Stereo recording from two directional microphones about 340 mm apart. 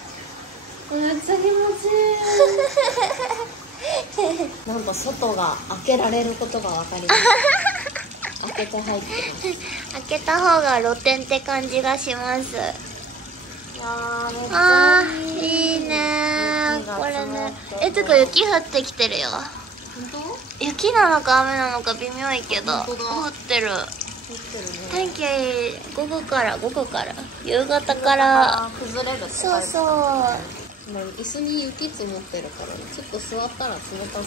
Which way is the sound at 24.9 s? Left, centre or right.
Centre.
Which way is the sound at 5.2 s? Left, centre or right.
Centre.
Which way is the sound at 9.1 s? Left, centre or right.
Centre.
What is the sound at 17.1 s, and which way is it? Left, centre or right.
Speech, centre.